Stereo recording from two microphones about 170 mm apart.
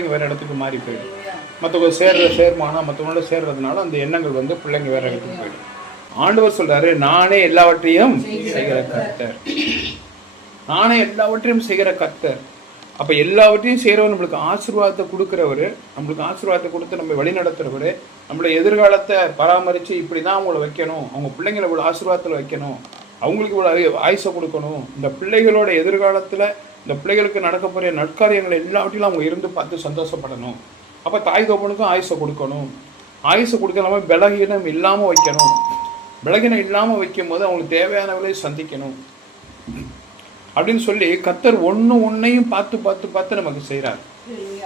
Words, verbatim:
வேறு இடத்துக்கு மாறி போயிடும். மற்றவங்க சேர்ற சேர்மானம் மற்றவங்களோட சேர்றதுனால அந்த எண்ணங்கள் வந்து பிள்ளைங்க வேறு இடத்துக்கு போயிடும். ஆண்டவர் சொல்றாரு, நானே எல்லாவற்றையும் செய்கிற கர்த்தர், நானே எல்லாவற்றையும் செய்கிற கர்த்தர். அப்போ எல்லாவற்றையும் செய்கிறவர், நம்மளுக்கு ஆசீர்வாதத்தை கொடுக்குறவர், நம்மளுக்கு ஆசீர்வாதத்தை கொடுத்து நம்ம வழி நடத்துகிறவர், நம்மளோட எதிர்காலத்தை பராமரித்து இப்படி தான் அவங்கள வைக்கணும், அவங்க பிள்ளைங்களை இவ்வளோ ஆசீர்வாதத்தில் வைக்கணும், அவங்களுக்கு இவ்வளோ ஆயுசை கொடுக்கணும், இந்த பிள்ளைகளோட எதிர்காலத்தில் இந்த பிள்ளைகளுக்கு நடக்க போகிற நற்காரியங்கள் எல்லாவற்றிலும் அவங்க இருந்து பார்த்து சந்தோஷப்படணும். அப்போ தாய் தோப்பனுக்கும் ஆயுசை கொடுக்கணும், ஆயுசை கொடுக்காம பலகீனம் இல்லாமல் வைக்கணும், பலகீனம் இல்லாமல் வைக்கும் போது அவங்களுக்கு தேவையானவர்களை சந்திக்கணும் அப்படின்னு சொல்லி கர்த்தர் ஒன்று ஒன்றையும் பார்த்து பார்த்து பார்த்து நமக்கு செய்கிறார்.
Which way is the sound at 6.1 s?
45° right (ahead or behind).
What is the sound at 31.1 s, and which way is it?
A man's voice, 40° right (ahead or behind).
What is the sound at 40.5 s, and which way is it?
A man's voice, 45° right (ahead or behind).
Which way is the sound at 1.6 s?
40° right (ahead or behind).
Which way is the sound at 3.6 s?
45° right (ahead or behind).